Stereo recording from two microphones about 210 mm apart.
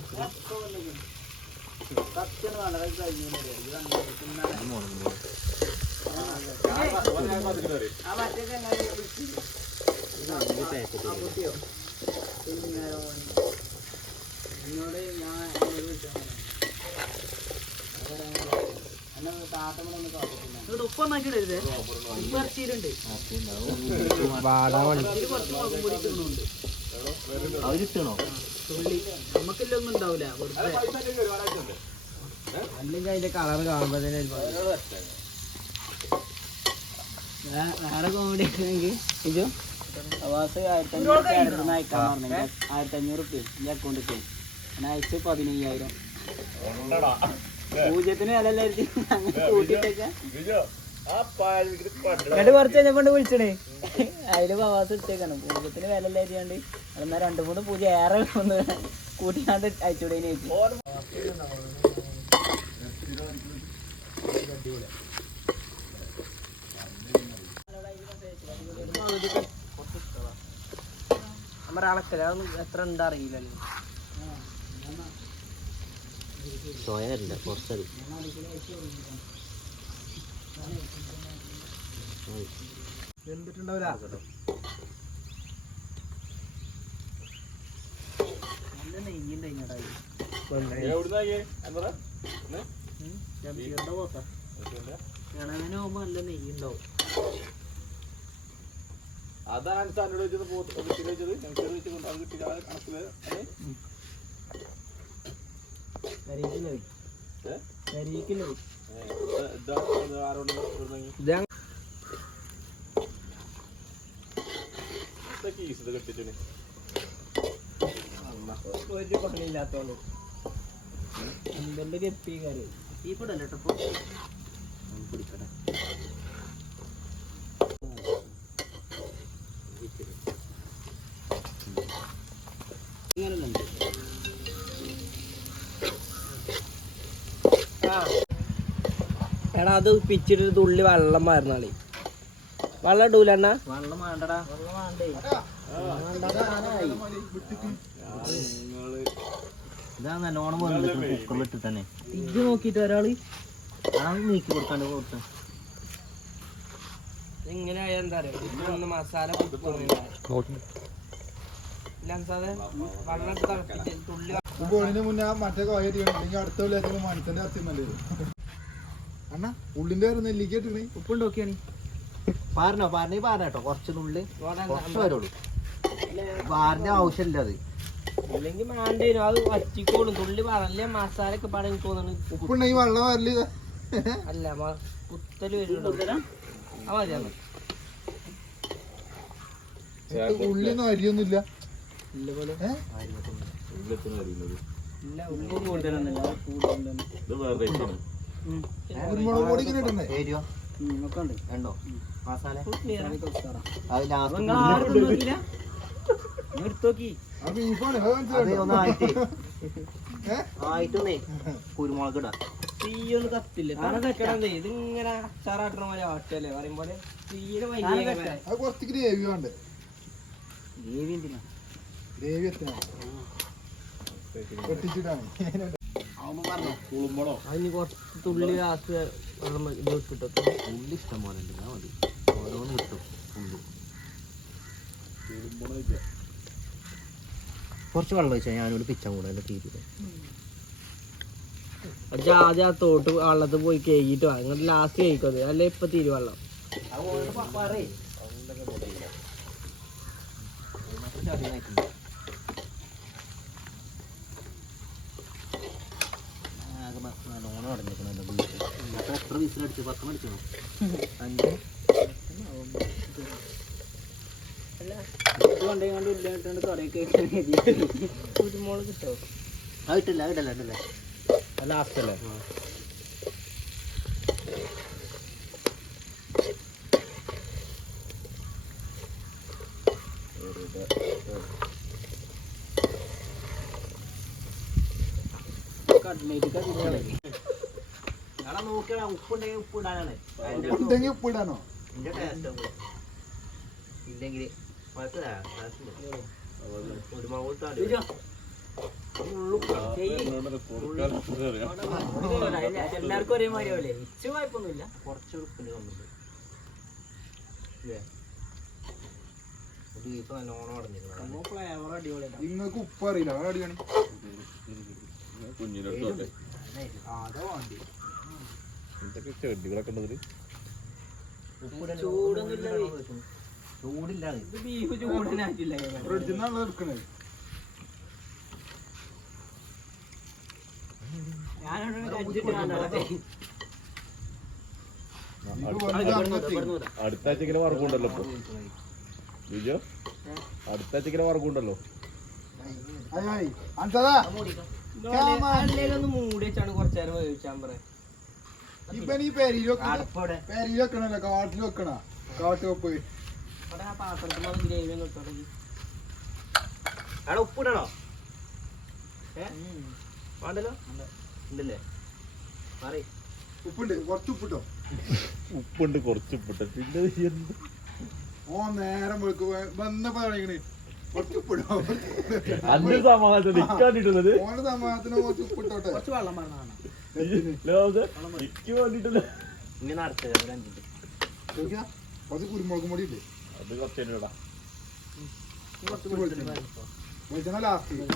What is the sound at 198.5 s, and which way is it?
Speech, 5° right (ahead or behind).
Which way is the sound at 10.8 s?
20° left (ahead or behind).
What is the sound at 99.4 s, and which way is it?
Speech, 45° right (ahead or behind).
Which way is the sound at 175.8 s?
Centre (ahead or behind).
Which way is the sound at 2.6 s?
5° right (ahead or behind).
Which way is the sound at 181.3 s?
Centre (ahead or behind).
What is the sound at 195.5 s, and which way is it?
Speech, 5° right (ahead or behind).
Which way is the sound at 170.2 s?
20° right (ahead or behind).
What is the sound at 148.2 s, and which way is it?
Speech, 45° right (ahead or behind).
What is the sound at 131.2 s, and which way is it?
Stir, 5° right (ahead or behind).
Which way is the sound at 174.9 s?
30° right (ahead or behind).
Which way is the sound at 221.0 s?
10° right (ahead or behind).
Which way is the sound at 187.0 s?
Centre (ahead or behind).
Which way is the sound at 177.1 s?
Centre (ahead or behind).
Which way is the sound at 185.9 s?
5° right (ahead or behind).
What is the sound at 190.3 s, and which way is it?
Speech, 5° right (ahead or behind).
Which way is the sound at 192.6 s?
25° right (ahead or behind).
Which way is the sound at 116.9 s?
Centre (ahead or behind).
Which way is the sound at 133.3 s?
Centre (ahead or behind).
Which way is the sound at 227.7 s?
20° left (ahead or behind).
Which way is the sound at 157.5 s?
45° right (ahead or behind).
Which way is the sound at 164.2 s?
45° right (ahead or behind).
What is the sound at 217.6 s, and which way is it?
Speech, 5° right (ahead or behind).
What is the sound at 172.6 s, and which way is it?
Speech, 30° right (ahead or behind).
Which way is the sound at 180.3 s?
25° right (ahead or behind).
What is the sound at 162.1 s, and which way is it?
Speech, 45° right (ahead or behind).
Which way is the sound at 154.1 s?
5° right (ahead or behind).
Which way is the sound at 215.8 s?
25° right (ahead or behind).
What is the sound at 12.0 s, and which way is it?
Stir, 20° left (ahead or behind).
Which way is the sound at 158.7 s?
45° right (ahead or behind).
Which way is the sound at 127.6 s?
Centre (ahead or behind).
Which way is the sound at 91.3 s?
35° right (ahead or behind).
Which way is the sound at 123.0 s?
5° right (ahead or behind).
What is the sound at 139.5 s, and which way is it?
Speech, 45° right (ahead or behind).